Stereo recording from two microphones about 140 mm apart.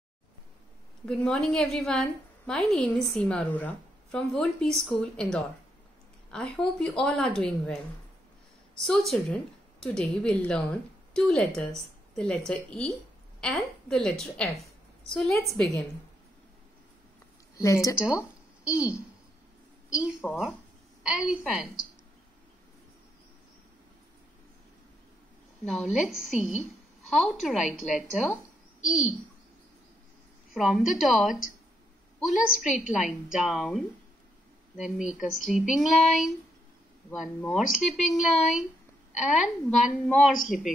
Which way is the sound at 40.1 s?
Centre (ahead or behind).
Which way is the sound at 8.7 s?
5° left (ahead or behind).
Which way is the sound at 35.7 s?
Centre (ahead or behind).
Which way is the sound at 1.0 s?
5° left (ahead or behind).